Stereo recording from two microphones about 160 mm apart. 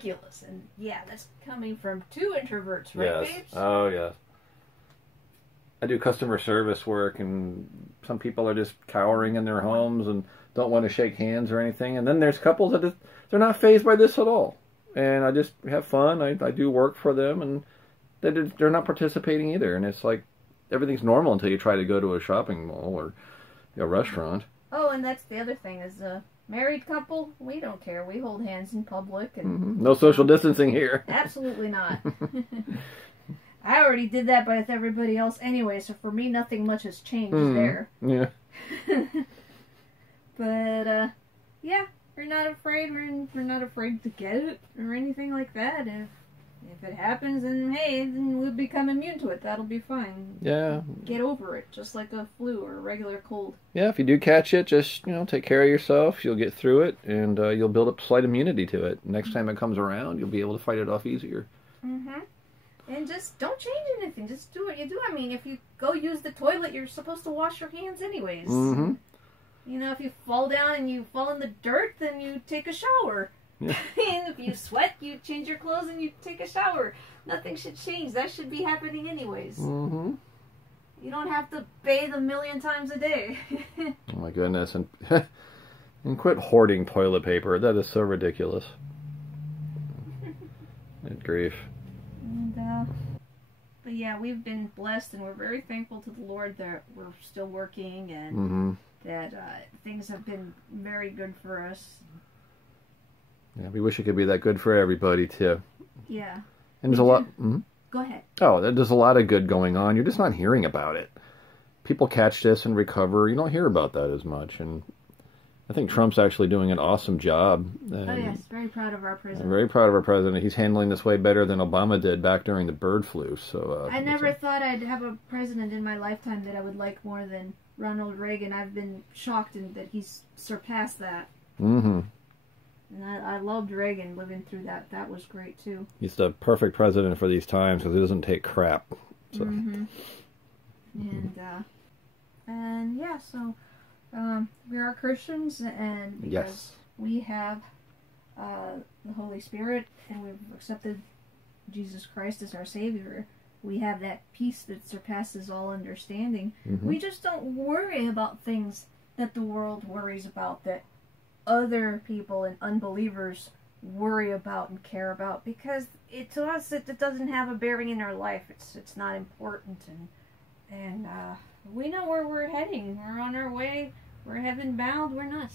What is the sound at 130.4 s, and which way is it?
A woman's voice, 45° right (ahead or behind).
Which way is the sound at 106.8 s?
20° left (ahead or behind).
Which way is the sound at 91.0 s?
10° left (ahead or behind).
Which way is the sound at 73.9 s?
55° right (ahead or behind).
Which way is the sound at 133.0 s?
45° right (ahead or behind).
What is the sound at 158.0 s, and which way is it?
Speech, 50° left (ahead or behind).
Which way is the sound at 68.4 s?
5° left (ahead or behind).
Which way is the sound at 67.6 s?
20° right (ahead or behind).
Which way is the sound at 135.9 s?
40° left (ahead or behind).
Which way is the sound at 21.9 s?
10° left (ahead or behind).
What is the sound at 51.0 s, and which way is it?
Speech, 40° left (ahead or behind).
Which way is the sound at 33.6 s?
35° left (ahead or behind).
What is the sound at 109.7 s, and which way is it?
Speech, 20° left (ahead or behind).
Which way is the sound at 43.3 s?
55° left (ahead or behind).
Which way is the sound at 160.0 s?
30° left (ahead or behind).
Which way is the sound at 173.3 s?
45° right (ahead or behind).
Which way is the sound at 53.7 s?
Centre (ahead or behind).